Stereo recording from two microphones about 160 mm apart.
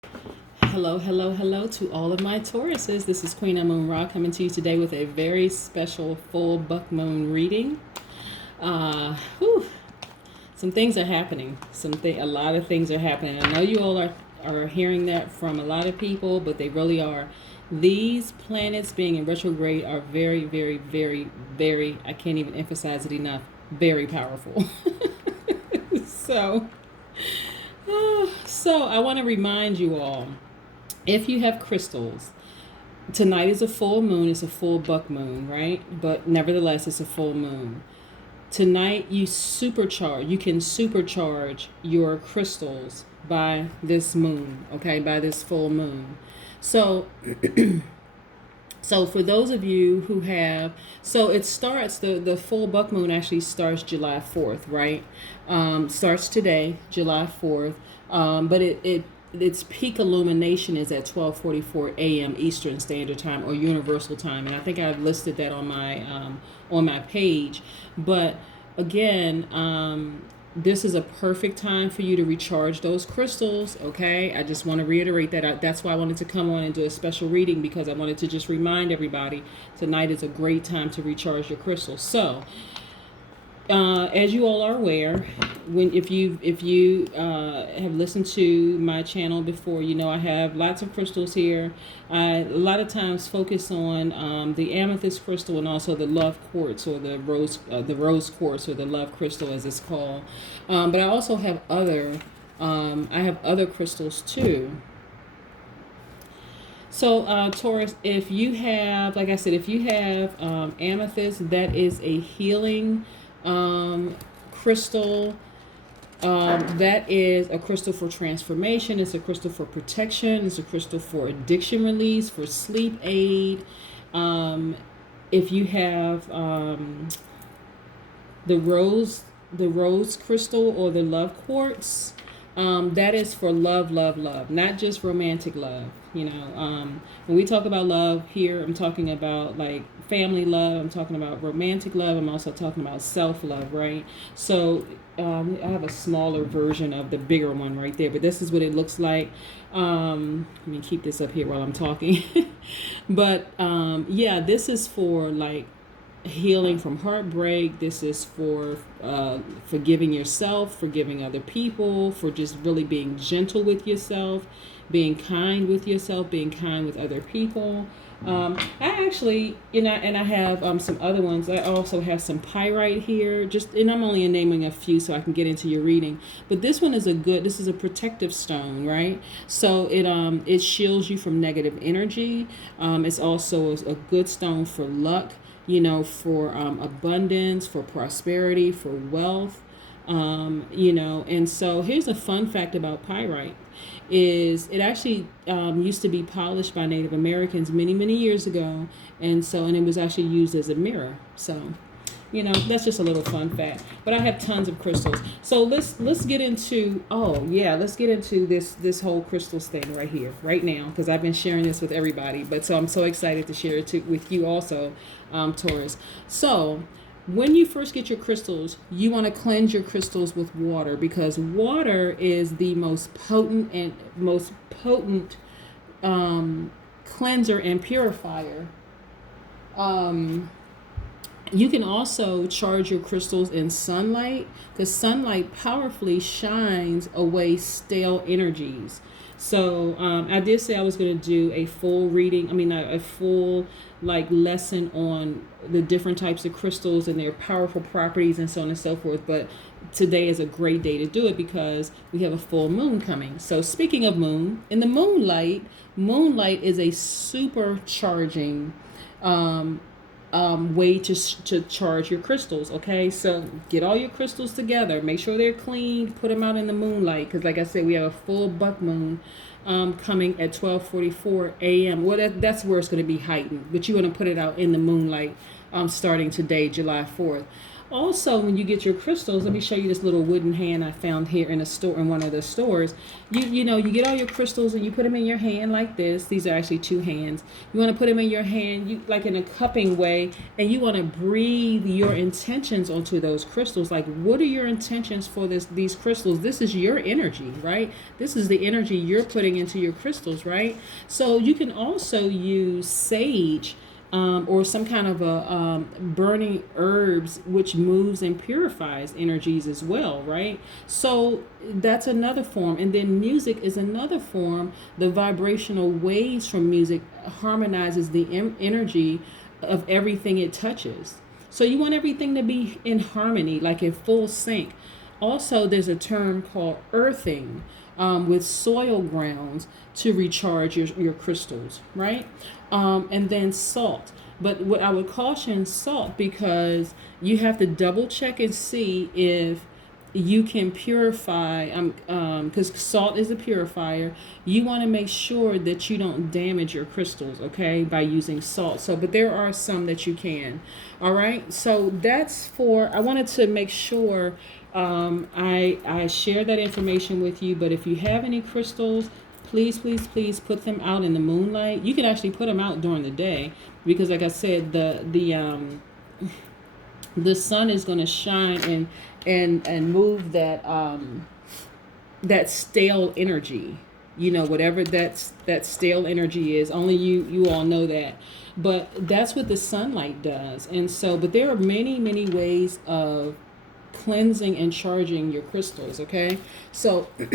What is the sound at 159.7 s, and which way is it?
Speech, 45° right (ahead or behind).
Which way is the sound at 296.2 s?
50° right (ahead or behind).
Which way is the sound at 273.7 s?
45° right (ahead or behind).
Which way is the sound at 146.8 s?
50° right (ahead or behind).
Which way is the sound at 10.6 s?
45° right (ahead or behind).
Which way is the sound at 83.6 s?
45° right (ahead or behind).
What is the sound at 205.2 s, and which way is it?
Speech, 45° right (ahead or behind).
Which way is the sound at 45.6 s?
50° right (ahead or behind).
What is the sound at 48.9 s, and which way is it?
Speech, 50° right (ahead or behind).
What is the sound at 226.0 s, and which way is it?
Speech, 55° right (ahead or behind).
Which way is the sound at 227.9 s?
50° right (ahead or behind).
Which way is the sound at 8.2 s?
40° right (ahead or behind).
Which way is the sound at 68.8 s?
50° right (ahead or behind).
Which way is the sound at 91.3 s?
45° right (ahead or behind).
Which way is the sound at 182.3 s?
55° right (ahead or behind).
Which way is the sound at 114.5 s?
45° right (ahead or behind).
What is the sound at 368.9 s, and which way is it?
Speech, 55° right (ahead or behind).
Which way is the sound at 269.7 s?
50° right (ahead or behind).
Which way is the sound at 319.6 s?
50° right (ahead or behind).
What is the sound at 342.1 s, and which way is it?
Speech, 50° right (ahead or behind).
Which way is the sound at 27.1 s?
40° right (ahead or behind).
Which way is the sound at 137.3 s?
45° right (ahead or behind).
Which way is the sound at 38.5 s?
45° right (ahead or behind).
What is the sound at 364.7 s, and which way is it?
Speech, 45° right (ahead or behind).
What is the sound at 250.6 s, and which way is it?
Speech, 50° right (ahead or behind).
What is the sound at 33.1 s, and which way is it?
Speech, 45° right (ahead or behind).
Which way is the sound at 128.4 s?
45° right (ahead or behind).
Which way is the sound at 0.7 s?
45° right (ahead or behind).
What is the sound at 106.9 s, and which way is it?
A woman's voice, 45° right (ahead or behind).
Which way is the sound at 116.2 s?
45° right (ahead or behind).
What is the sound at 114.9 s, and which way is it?
Speech, 45° right (ahead or behind).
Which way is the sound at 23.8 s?
45° right (ahead or behind).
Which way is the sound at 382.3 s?
55° right (ahead or behind).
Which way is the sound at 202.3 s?
50° right (ahead or behind).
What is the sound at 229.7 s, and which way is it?
Speech, 60° right (ahead or behind).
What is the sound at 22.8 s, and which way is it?
Speech, 40° right (ahead or behind).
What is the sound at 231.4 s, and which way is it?
Speech, 50° right (ahead or behind).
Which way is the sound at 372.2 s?
55° right (ahead or behind).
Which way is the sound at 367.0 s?
45° right (ahead or behind).